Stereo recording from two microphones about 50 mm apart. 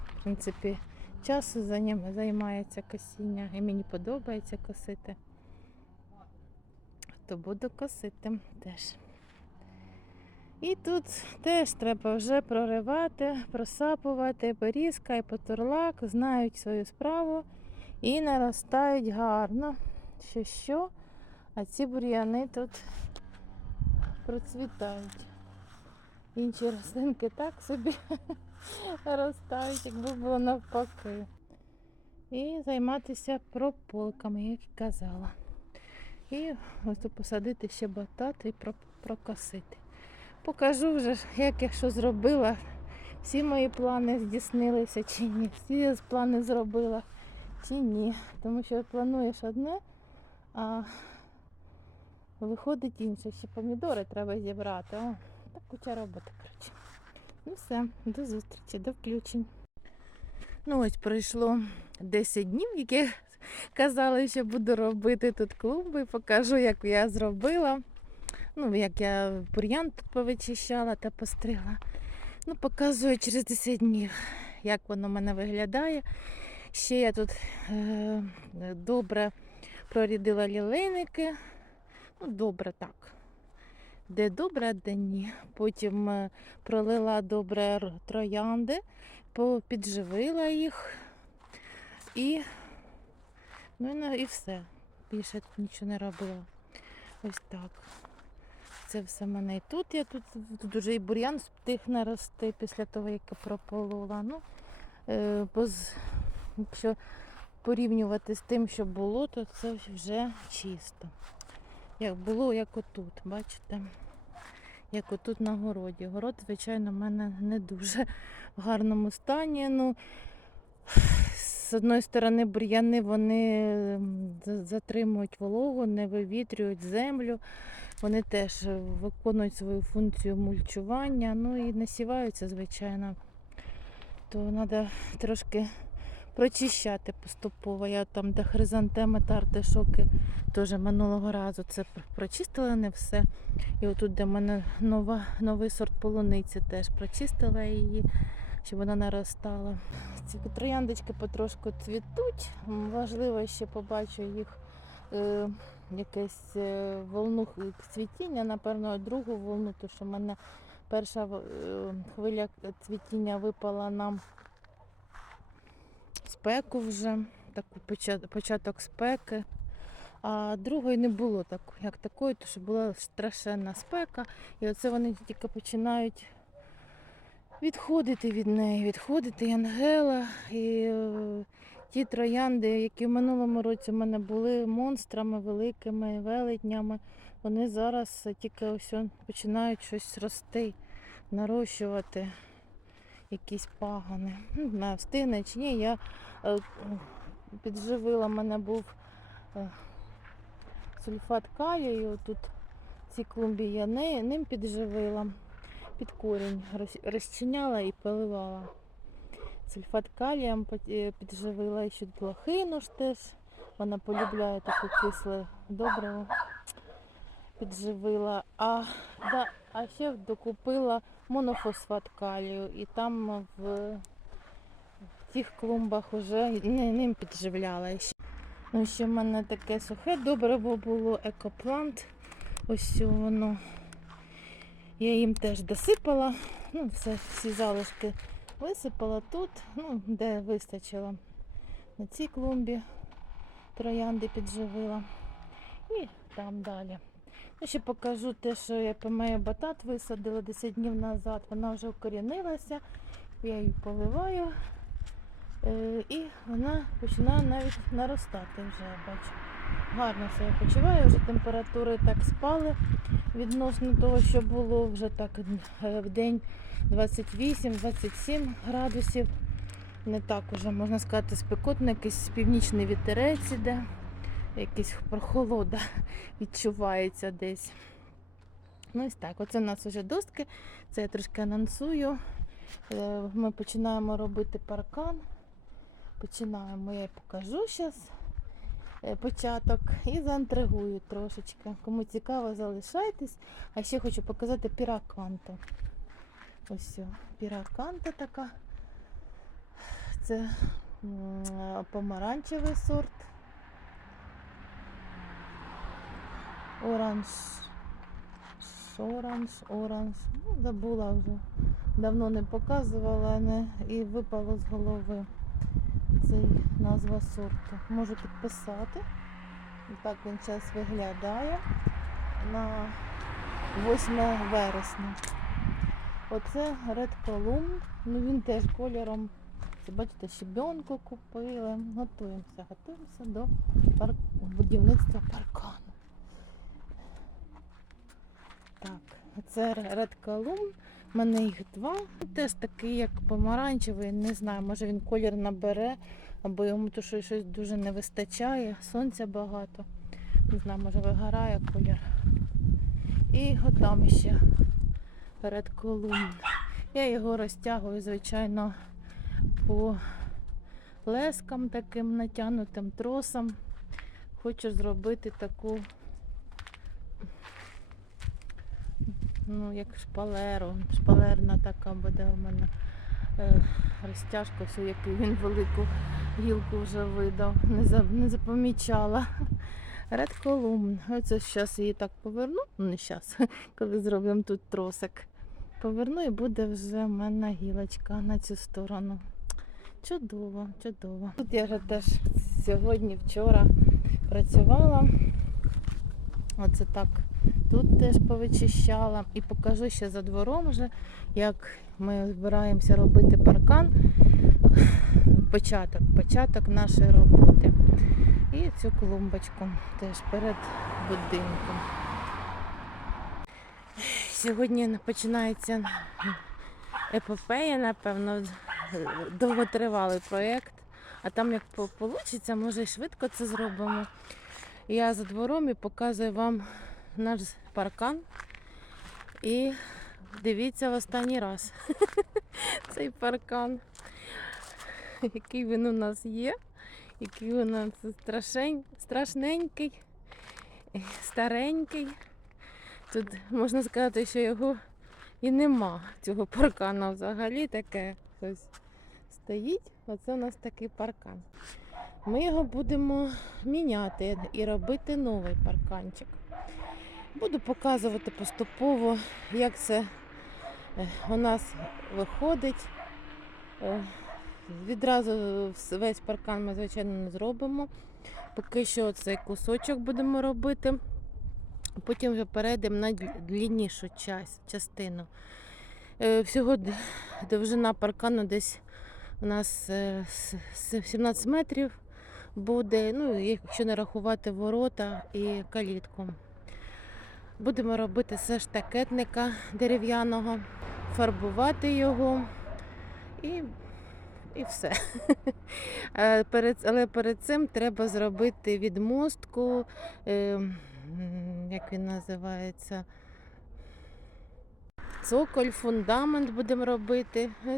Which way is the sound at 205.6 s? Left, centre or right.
Left.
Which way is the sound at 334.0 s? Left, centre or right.
Left.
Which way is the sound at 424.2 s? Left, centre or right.
Left.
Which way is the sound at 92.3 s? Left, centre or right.
Left.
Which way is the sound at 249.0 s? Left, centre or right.
Left.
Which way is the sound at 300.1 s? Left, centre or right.
Left.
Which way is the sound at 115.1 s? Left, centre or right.
Left.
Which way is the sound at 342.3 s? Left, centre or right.
Left.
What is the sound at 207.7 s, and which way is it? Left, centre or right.
Speech, left.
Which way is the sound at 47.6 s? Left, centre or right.
Left.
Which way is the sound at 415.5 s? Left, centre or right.
Left.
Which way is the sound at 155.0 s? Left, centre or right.
Left.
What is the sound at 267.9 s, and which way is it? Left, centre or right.
Speech, right.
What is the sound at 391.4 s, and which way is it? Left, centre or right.
Speech, left.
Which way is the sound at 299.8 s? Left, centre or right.
Left.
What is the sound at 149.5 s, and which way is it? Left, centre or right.
Speech, left.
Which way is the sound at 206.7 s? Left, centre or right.
Left.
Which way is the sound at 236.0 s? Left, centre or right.
Left.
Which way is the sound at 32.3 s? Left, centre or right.
Left.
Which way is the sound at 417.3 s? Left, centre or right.
Left.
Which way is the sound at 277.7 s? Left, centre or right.
Left.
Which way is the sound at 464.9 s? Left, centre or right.
Left.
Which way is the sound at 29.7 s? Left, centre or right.
Centre.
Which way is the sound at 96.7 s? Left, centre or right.
Left.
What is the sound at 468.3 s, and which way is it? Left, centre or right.
Speech, left.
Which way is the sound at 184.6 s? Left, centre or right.
Left.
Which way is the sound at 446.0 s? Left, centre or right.
Left.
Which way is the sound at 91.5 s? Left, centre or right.
Left.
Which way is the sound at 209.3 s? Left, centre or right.
Left.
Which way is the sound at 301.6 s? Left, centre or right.
Left.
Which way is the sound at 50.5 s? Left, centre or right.
Left.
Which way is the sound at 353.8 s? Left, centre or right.
Left.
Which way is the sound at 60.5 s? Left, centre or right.
Left.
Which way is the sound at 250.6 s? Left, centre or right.
Left.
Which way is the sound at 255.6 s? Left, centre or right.
Left.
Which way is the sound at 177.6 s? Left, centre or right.
Left.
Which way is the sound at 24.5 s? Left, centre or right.
Left.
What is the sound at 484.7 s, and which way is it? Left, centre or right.
Speech, left.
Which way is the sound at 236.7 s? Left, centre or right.
Left.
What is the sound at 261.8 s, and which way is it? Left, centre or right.
Speech, left.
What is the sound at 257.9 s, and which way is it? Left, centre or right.
Speech, left.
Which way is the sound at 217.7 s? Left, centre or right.
Left.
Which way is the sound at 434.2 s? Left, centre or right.
Left.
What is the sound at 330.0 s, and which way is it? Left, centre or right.
Speech, left.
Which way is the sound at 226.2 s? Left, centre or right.
Left.